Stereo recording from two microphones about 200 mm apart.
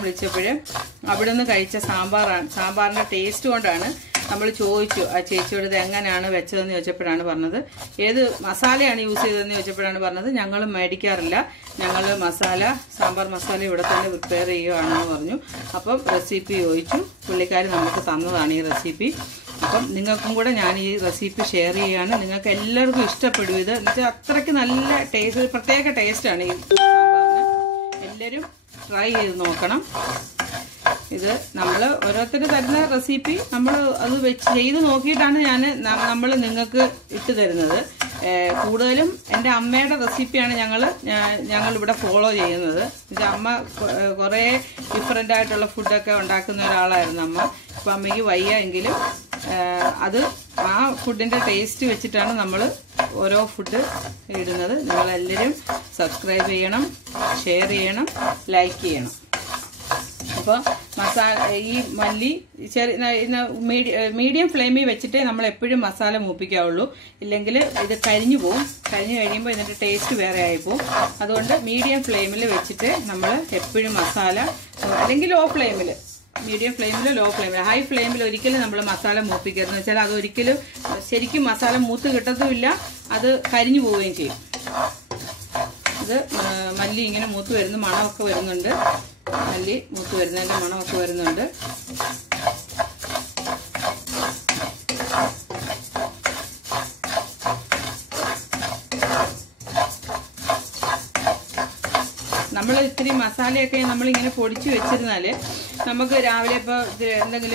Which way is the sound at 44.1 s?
60° right (ahead or behind).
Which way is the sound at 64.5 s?
60° right (ahead or behind).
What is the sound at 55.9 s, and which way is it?
A woman's voice, 60° right (ahead or behind).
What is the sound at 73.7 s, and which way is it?
Speech, 60° right (ahead or behind).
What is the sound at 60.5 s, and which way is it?
A woman's voice, 60° right (ahead or behind).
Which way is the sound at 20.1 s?
55° right (ahead or behind).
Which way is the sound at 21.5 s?
60° right (ahead or behind).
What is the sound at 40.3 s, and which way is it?
Speech, 60° right (ahead or behind).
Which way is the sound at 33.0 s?
60° right (ahead or behind).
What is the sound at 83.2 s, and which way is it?
Speech, 60° right (ahead or behind).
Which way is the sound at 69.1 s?
60° right (ahead or behind).